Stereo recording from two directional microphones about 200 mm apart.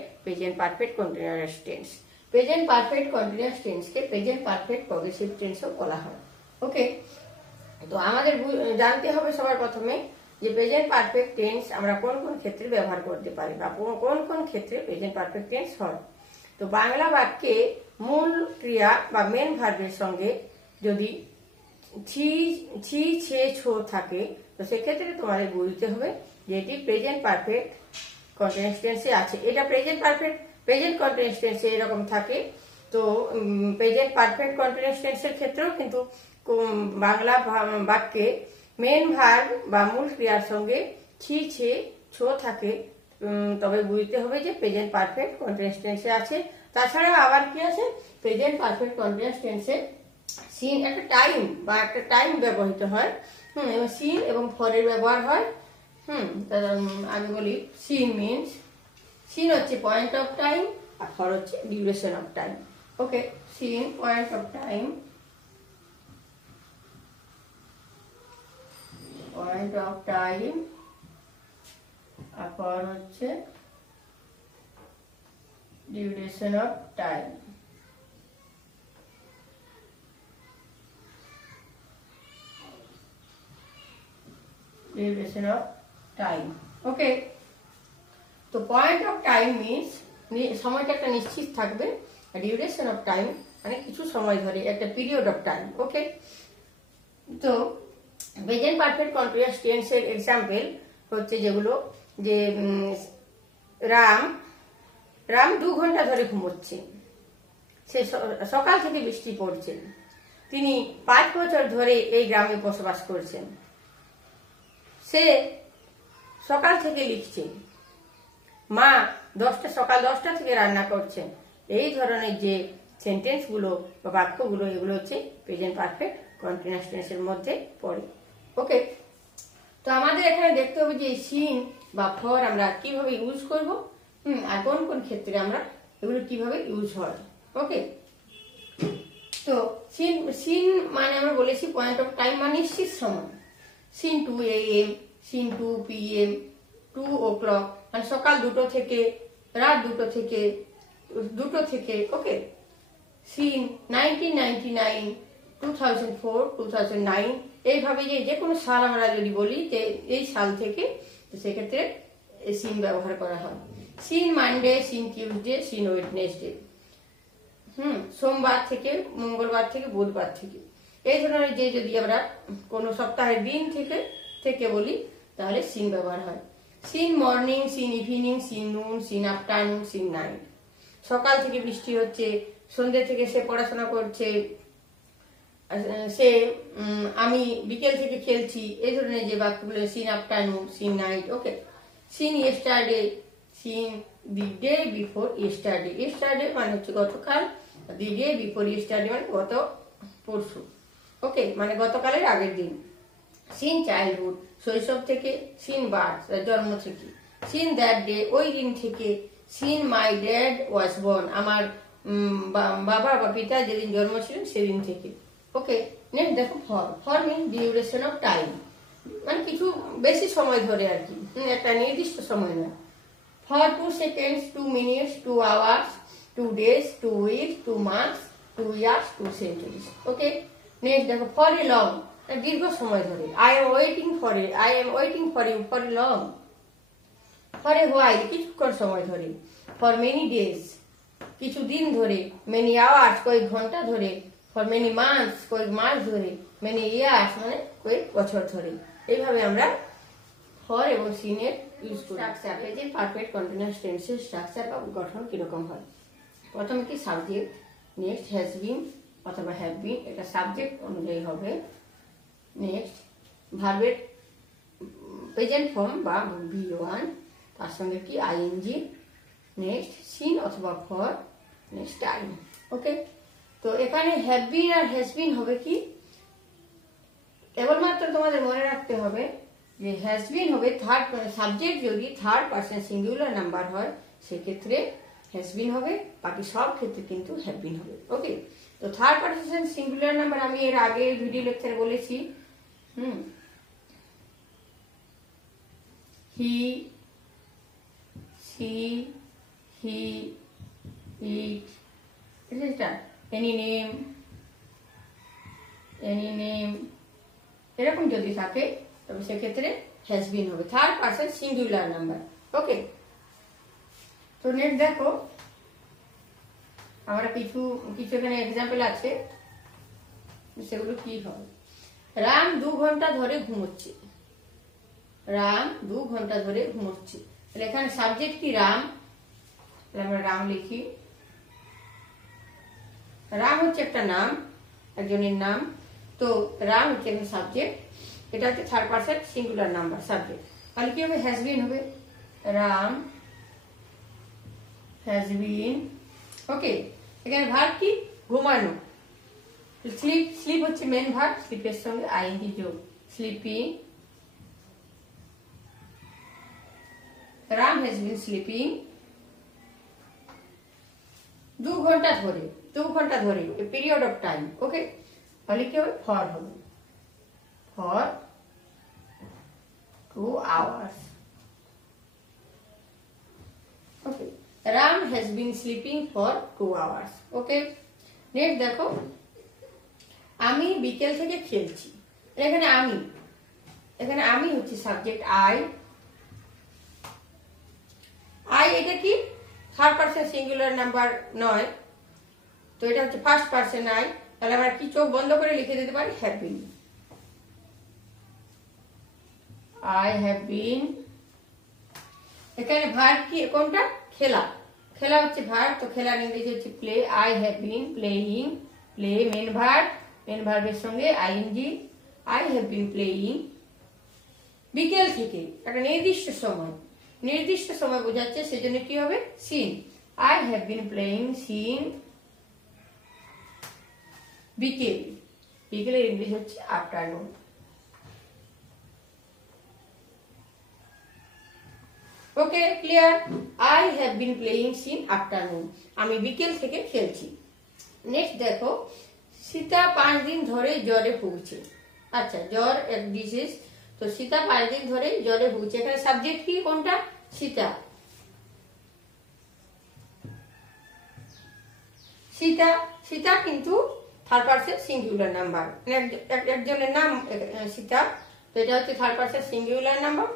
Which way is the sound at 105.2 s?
10° right (ahead or behind).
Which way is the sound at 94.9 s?
15° right (ahead or behind).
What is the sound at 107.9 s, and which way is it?
A woman's voice, 15° right (ahead or behind).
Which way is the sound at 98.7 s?
20° right (ahead or behind).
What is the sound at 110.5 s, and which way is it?
A woman's voice, 15° right (ahead or behind).